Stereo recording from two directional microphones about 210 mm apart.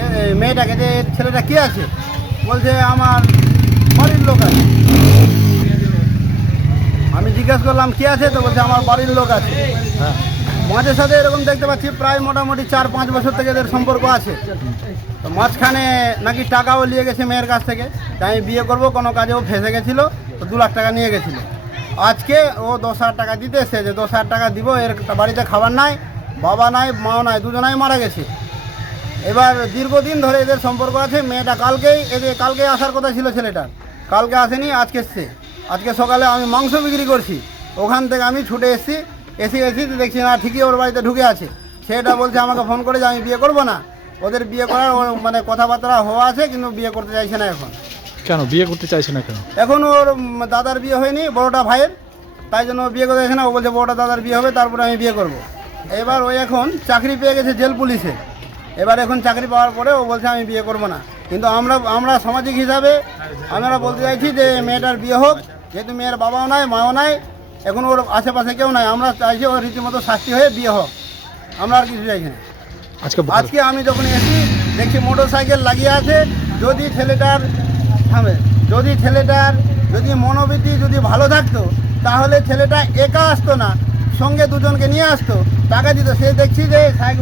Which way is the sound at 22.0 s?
5° right (ahead or behind).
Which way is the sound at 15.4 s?
5° right (ahead or behind).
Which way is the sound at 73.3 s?
10° right (ahead or behind).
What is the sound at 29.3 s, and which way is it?
A man's voice, 10° right (ahead or behind).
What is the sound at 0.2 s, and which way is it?
Vehicle, 15° right (ahead or behind).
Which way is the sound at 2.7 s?
5° right (ahead or behind).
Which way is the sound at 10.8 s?
15° right (ahead or behind).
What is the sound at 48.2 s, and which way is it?
Speech, 15° left (ahead or behind).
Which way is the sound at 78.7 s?
10° right (ahead or behind).